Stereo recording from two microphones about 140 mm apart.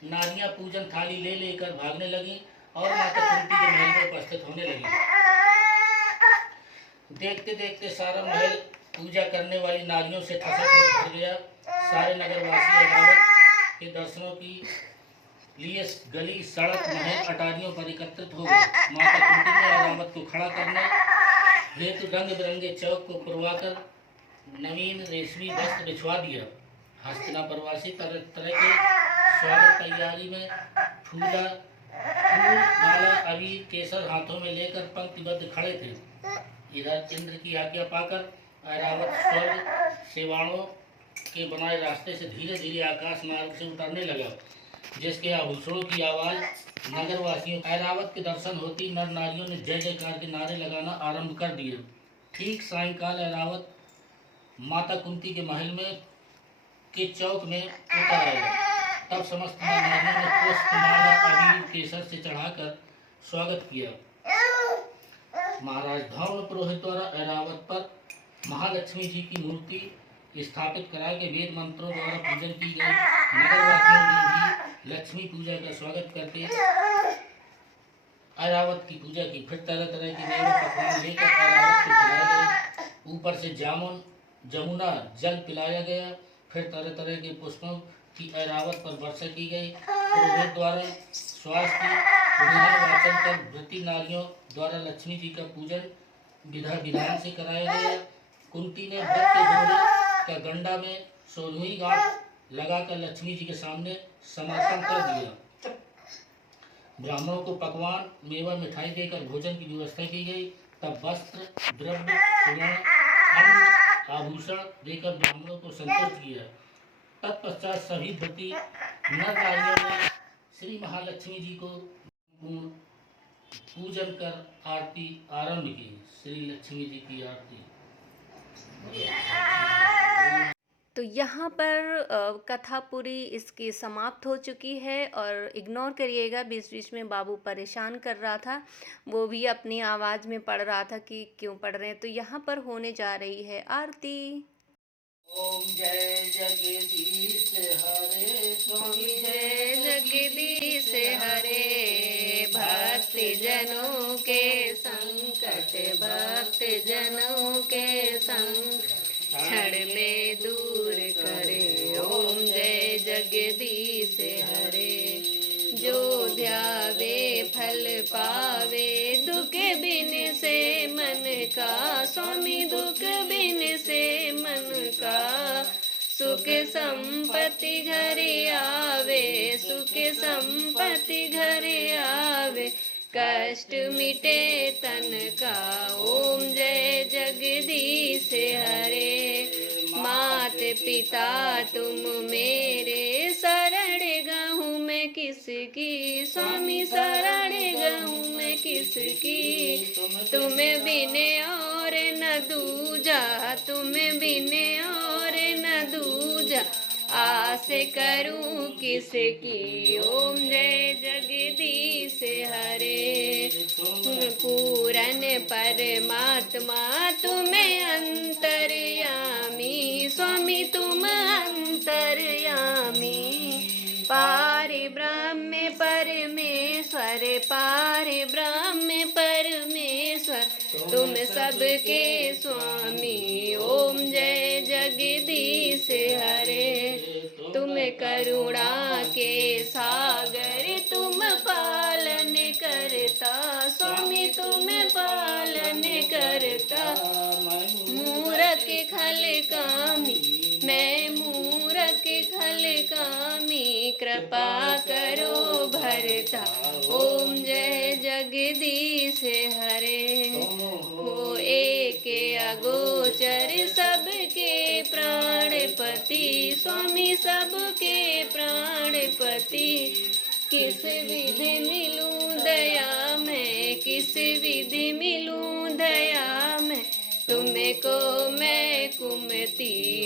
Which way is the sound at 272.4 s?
Centre (ahead or behind).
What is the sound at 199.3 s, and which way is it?
Music, centre (ahead or behind).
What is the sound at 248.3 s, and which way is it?
Music, centre (ahead or behind).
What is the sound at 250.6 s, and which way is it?
Music, centre (ahead or behind).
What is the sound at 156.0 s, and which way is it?
Music, 5° left (ahead or behind).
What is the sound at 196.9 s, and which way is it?
Music, 5° right (ahead or behind).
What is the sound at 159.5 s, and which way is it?
Music, centre (ahead or behind).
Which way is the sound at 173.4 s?
5° right (ahead or behind).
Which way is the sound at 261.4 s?
Centre (ahead or behind).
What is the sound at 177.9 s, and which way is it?
Music, 5° right (ahead or behind).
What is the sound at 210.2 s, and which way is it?
Music, 15° left (ahead or behind).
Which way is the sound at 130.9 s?
10° left (ahead or behind).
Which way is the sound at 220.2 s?
Centre (ahead or behind).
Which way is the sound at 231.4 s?
5° right (ahead or behind).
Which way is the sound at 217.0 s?
Centre (ahead or behind).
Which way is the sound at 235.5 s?
Centre (ahead or behind).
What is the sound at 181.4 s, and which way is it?
Music, 5° right (ahead or behind).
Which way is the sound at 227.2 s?
10° right (ahead or behind).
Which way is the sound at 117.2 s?
45° right (ahead or behind).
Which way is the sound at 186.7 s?
Centre (ahead or behind).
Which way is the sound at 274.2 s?
Centre (ahead or behind).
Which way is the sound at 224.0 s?
15° right (ahead or behind).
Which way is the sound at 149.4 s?
Centre (ahead or behind).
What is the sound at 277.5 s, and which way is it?
Music, centre (ahead or behind).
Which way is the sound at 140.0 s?
15° left (ahead or behind).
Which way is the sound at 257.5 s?
Centre (ahead or behind).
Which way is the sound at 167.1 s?
Centre (ahead or behind).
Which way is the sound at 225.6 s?
15° right (ahead or behind).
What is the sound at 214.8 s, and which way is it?
Jingle bell, centre (ahead or behind).